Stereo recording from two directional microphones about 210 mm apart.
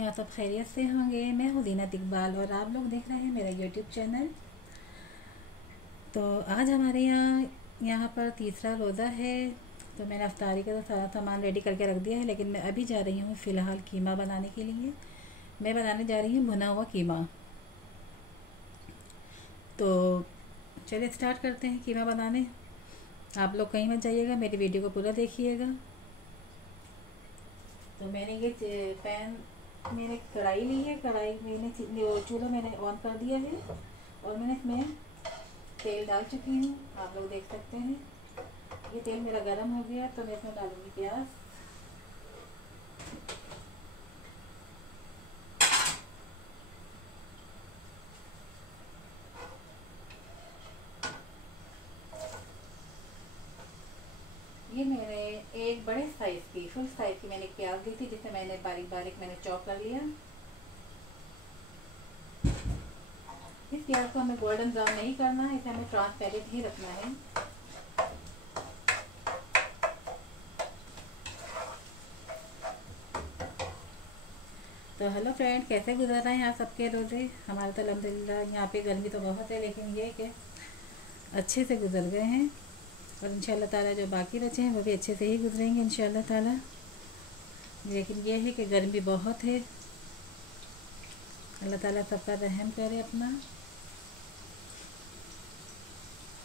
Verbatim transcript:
आप सब खैरियत से होंगे। मैं हूँ ज़ीनत इकबाल और आप लोग देख रहे हैं मेरा यूट्यूब चैनल। तो आज हमारे यहाँ यहाँ पर तीसरा रोज़ा है, तो मैंने अफ्तारी का तो सारा सामान रेडी करके रख दिया है, लेकिन मैं अभी जा रही हूँ फ़िलहाल कीमा बनाने के लिए। मैं बनाने जा रही हूँ भुना हुआ कीमा। तो चलिए स्टार्ट करते हैं कीमा बनाने। आप लोग कहीं मत जाइएगा, मेरी वीडियो को पूरा देखिएगा। तो मैंने ये पैन मैंने कढ़ाई ली है, कढ़ाई मैंने चूल्हा मैंने ऑन कर दिया है और मैंने इसमें तेल डाल चुकी हूँ। आप लोग देख सकते हैं ये तेल मेरा गरम हो गया, तो मैं इसमें डालूंगी प्याज। ये मैंने एक बड़े साइज़ की फुल साइज़ की मैंने प्याज ली थी, जिसे मैंने बारीक बारीक मैंने चॉप कर लिया। इस प्याज को हमें गोल्डन ब्राउन नहीं करना है, इसे हमें ट्रांसपेरेंट ही रखना है। तो हेलो फ्रेंड, कैसे गुजर रहे हैं आप सबके रोज़े? हमारे तो अल्हम्दुलिल्लाह यहाँ पे गर्मी तो बहुत है, लेकिन ये कि अच्छे से गुजर गए हैं और इंशाल्लाह ताला जो बाकी बचे हैं वो भी अच्छे से ही गुजरेंगे इंशाल्लाह ताला। लेकिन ये है कि गर्मी बहुत है, अल्लाह ताला सब पर रहम करे अपना।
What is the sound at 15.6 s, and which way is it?
A woman's voice, 40° left (ahead or behind).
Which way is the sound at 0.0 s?
40° left (ahead or behind).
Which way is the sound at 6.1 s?
40° left (ahead or behind).